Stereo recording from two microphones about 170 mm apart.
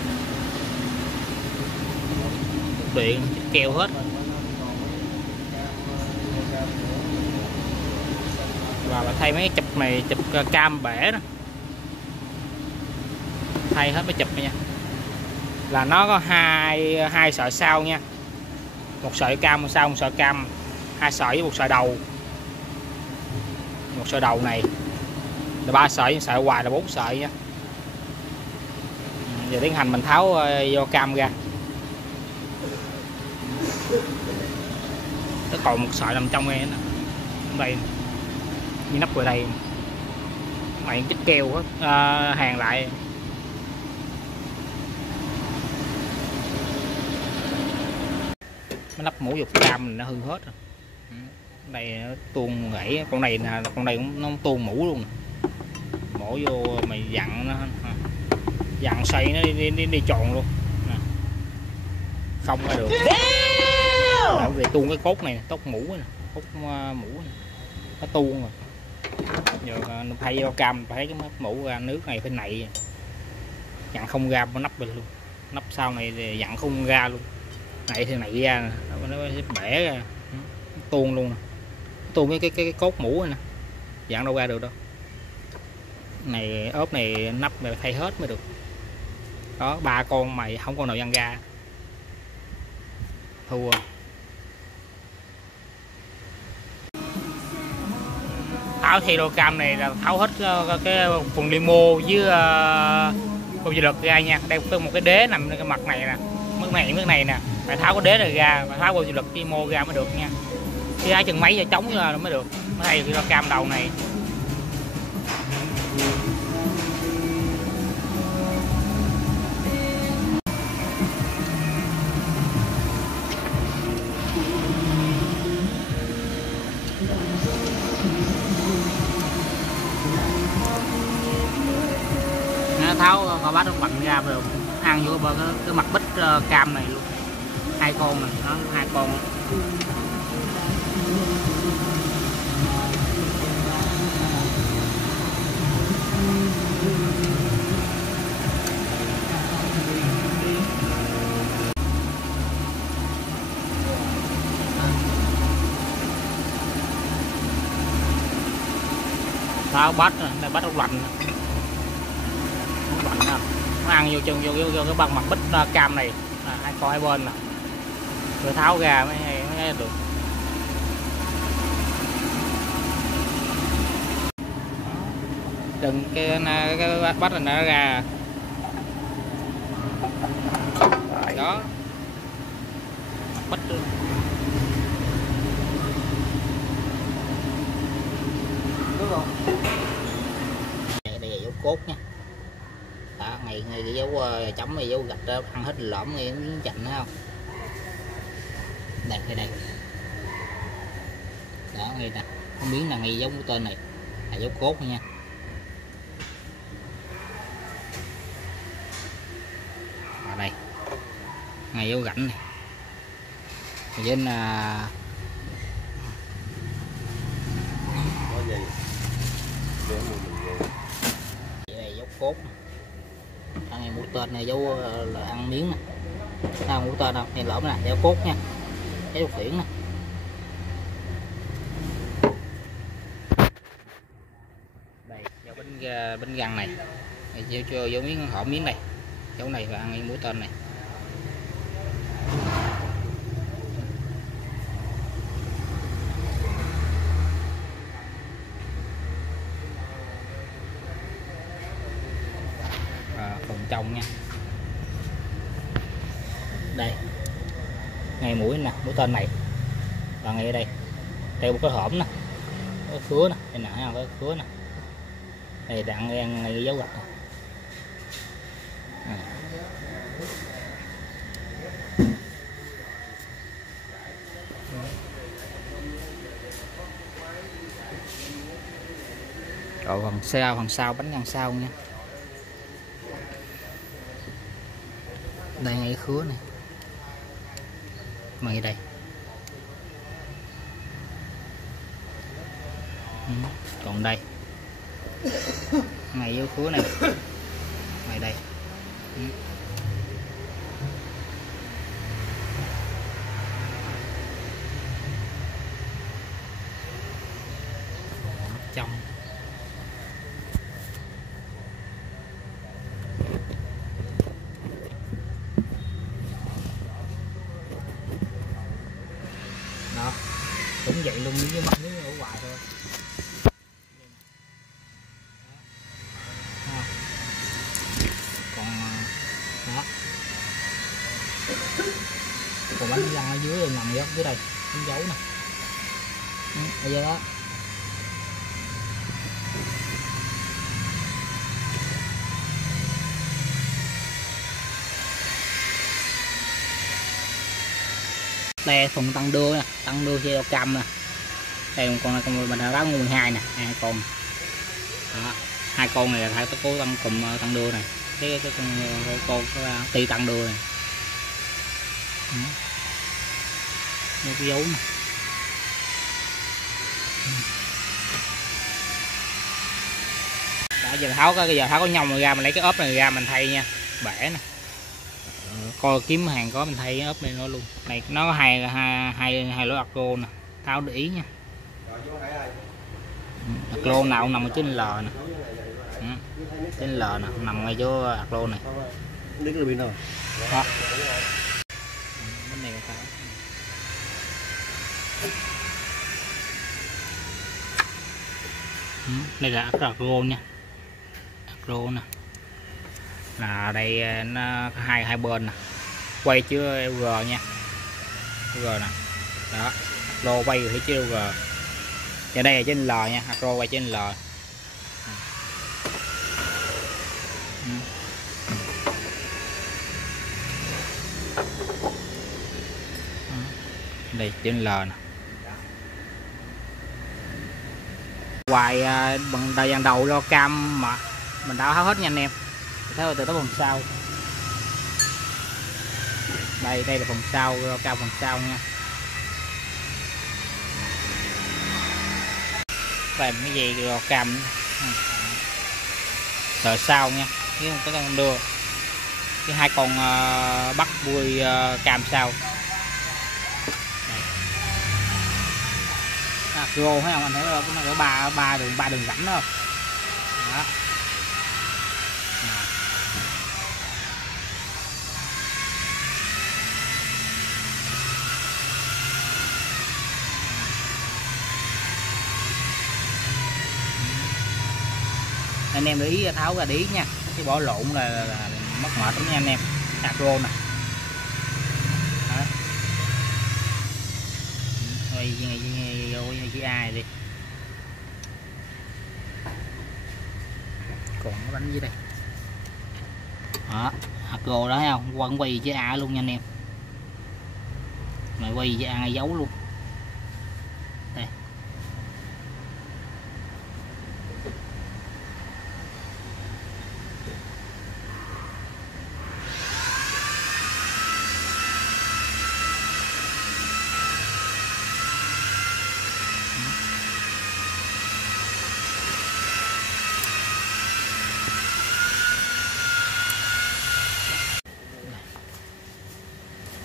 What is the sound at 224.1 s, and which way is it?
Speech, 10° right (ahead or behind).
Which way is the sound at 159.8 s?
Centre (ahead or behind).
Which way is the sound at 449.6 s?
5° right (ahead or behind).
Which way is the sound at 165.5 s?
15° right (ahead or behind).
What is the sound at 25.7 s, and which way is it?
Speech, 5° right (ahead or behind).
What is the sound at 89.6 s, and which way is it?
Speech, 10° right (ahead or behind).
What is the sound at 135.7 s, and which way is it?
Speech, 5° right (ahead or behind).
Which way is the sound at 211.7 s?
Centre (ahead or behind).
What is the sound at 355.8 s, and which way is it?
Speech, 5° right (ahead or behind).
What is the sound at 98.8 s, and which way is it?
Speech, centre (ahead or behind).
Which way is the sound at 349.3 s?
5° left (ahead or behind).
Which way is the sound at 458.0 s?
10° left (ahead or behind).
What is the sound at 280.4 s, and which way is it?
Speech, 5° right (ahead or behind).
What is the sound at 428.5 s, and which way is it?
Speech, 5° right (ahead or behind).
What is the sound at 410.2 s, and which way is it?
Speech, 10° right (ahead or behind).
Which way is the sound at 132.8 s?
5° right (ahead or behind).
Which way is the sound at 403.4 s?
10° left (ahead or behind).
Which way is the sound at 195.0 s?
25° right (ahead or behind).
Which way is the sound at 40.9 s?
15° left (ahead or behind).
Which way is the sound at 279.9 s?
10° left (ahead or behind).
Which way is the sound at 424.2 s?
Centre (ahead or behind).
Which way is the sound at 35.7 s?
Centre (ahead or behind).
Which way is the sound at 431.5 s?
5° right (ahead or behind).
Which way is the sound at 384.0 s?
5° right (ahead or behind).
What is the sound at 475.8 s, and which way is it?
Speech, 5° left (ahead or behind).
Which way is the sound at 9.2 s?
Centre (ahead or behind).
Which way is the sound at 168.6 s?
10° right (ahead or behind).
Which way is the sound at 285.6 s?
25° left (ahead or behind).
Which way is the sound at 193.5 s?
50° left (ahead or behind).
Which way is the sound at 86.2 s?
10° right (ahead or behind).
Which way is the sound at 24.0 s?
Centre (ahead or behind).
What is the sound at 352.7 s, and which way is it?
Speech, centre (ahead or behind).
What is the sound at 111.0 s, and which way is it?
Speech, centre (ahead or behind).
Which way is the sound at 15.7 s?
10° right (ahead or behind).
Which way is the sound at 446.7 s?
5° right (ahead or behind).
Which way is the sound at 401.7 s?
5° left (ahead or behind).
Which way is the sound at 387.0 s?
5° right (ahead or behind).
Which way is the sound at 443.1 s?
Centre (ahead or behind).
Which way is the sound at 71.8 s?
5° left (ahead or behind).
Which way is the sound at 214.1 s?
5° right (ahead or behind).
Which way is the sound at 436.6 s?
10° right (ahead or behind).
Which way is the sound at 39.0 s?
10° left (ahead or behind).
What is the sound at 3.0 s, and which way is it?
Speech, centre (ahead or behind).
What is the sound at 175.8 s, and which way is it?
Speech, 5° left (ahead or behind).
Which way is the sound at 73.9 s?
5° left (ahead or behind).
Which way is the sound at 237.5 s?
5° right (ahead or behind).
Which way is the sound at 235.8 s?
5° right (ahead or behind).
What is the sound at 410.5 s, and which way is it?
Speech, centre (ahead or behind).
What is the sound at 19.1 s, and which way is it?
Speech, 5° right (ahead or behind).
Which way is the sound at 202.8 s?
25° right (ahead or behind).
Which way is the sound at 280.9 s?
20° right (ahead or behind).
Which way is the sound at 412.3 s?
10° left (ahead or behind).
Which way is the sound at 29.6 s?
5° right (ahead or behind).